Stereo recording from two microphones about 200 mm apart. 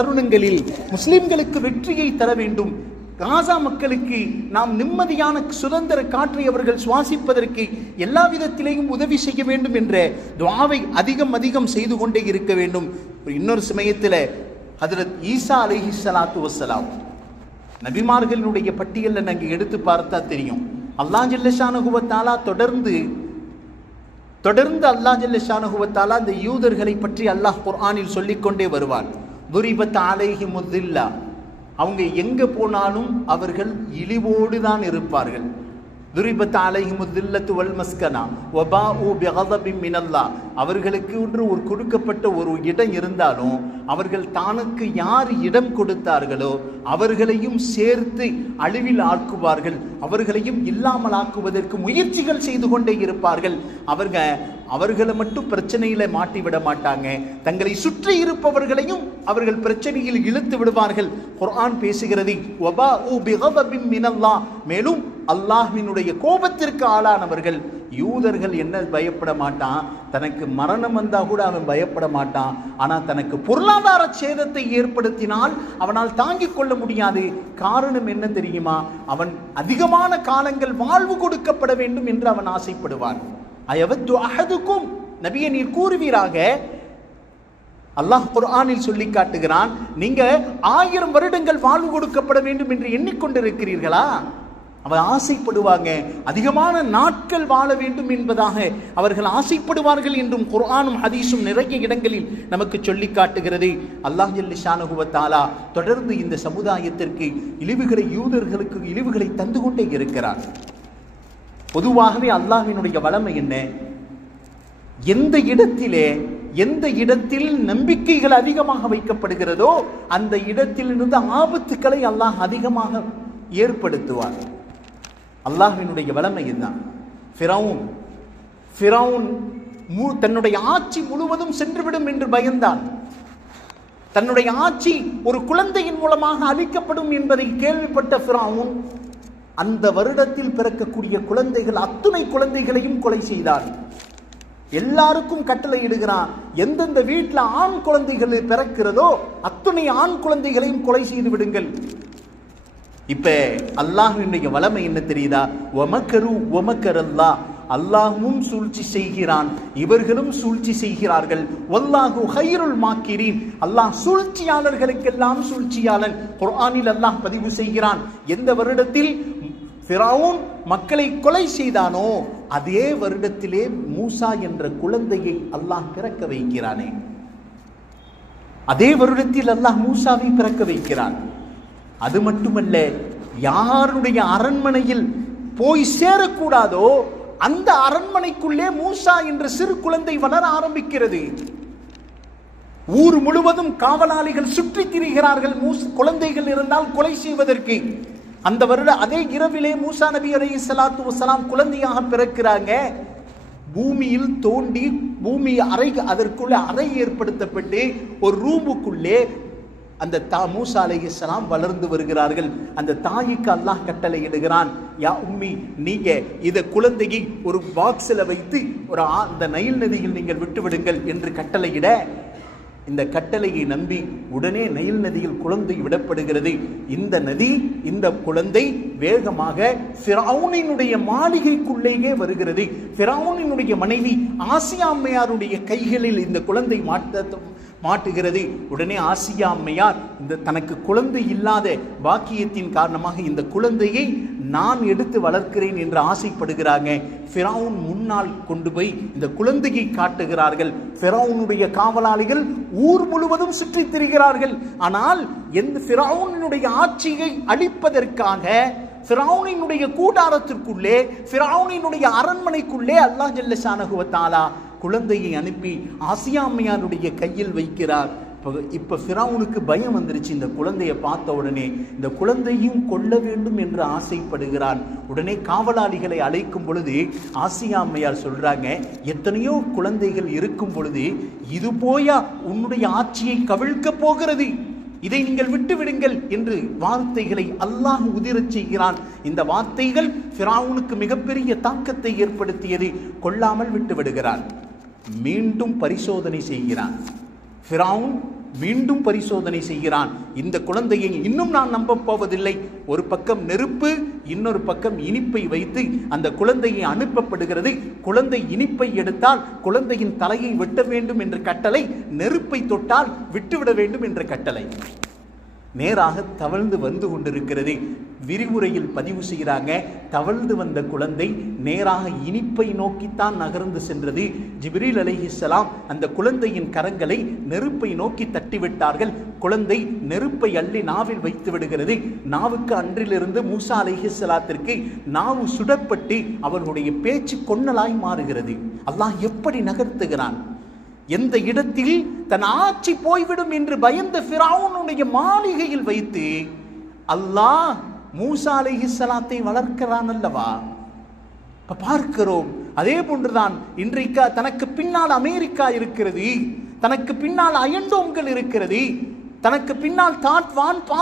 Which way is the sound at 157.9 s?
5° left (ahead or behind).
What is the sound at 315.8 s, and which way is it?
Speech, centre (ahead or behind).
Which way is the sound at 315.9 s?
Centre (ahead or behind).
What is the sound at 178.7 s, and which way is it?
A man's voice, centre (ahead or behind).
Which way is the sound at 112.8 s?
10° left (ahead or behind).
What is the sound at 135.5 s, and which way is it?
A man's voice, centre (ahead or behind).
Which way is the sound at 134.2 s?
5° left (ahead or behind).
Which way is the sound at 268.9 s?
5° left (ahead or behind).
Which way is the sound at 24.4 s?
Centre (ahead or behind).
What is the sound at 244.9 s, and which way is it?
A man's voice, 10° left (ahead or behind).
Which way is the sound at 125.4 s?
10° left (ahead or behind).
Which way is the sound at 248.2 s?
5° right (ahead or behind).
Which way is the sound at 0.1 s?
25° left (ahead or behind).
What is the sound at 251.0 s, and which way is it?
A man's voice, 15° left (ahead or behind).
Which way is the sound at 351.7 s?
Centre (ahead or behind).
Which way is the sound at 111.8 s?
5° left (ahead or behind).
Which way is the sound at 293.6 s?
5° left (ahead or behind).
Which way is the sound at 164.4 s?
10° right (ahead or behind).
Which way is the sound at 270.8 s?
10° left (ahead or behind).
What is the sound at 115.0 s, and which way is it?
A man's voice, 5° left (ahead or behind).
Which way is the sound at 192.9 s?
5° left (ahead or behind).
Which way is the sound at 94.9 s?
10° left (ahead or behind).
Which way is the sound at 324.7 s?
5° left (ahead or behind).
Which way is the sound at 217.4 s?
15° right (ahead or behind).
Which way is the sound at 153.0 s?
5° left (ahead or behind).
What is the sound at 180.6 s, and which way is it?
A man's voice, 10° left (ahead or behind).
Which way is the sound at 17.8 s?
5° left (ahead or behind).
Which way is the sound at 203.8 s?
5° left (ahead or behind).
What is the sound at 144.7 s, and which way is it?
A man's voice, 15° left (ahead or behind).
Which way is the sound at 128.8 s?
10° left (ahead or behind).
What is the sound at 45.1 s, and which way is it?
A man's voice, centre (ahead or behind).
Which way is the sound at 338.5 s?
5° left (ahead or behind).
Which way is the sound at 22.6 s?
5° left (ahead or behind).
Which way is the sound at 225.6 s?
5° left (ahead or behind).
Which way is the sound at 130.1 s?
10° left (ahead or behind).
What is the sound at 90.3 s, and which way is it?
A man's voice, centre (ahead or behind).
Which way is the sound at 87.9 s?
5° right (ahead or behind).